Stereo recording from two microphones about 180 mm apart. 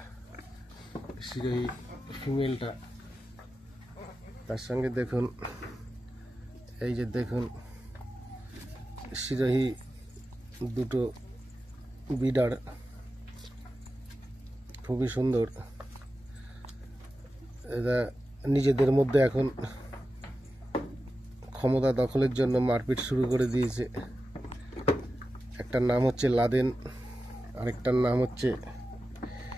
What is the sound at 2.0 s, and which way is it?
Speech, 30° left (ahead or behind).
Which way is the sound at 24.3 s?
35° left (ahead or behind).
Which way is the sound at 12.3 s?
10° right (ahead or behind).